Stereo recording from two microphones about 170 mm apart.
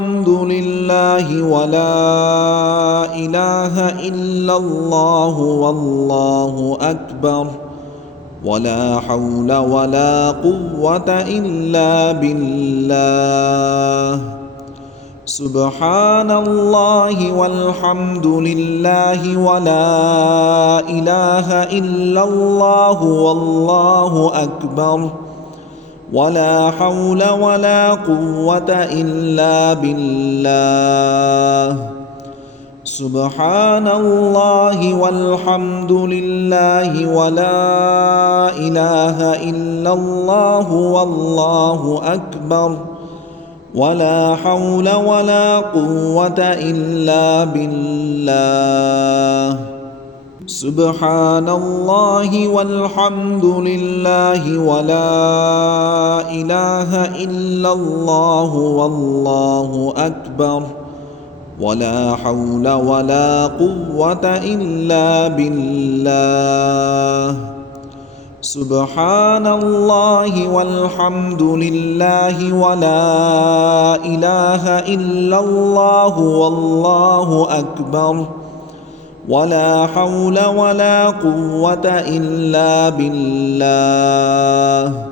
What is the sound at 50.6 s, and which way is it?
Mantra, 35° left (ahead or behind).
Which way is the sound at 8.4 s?
45° left (ahead or behind).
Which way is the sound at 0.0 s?
30° left (ahead or behind).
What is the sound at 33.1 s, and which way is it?
Mantra, 45° left (ahead or behind).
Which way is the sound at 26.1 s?
45° left (ahead or behind).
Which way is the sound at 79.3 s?
45° left (ahead or behind).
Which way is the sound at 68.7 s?
40° left (ahead or behind).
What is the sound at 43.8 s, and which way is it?
Mantra, 45° left (ahead or behind).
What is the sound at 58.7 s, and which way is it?
Mantra, 40° left (ahead or behind).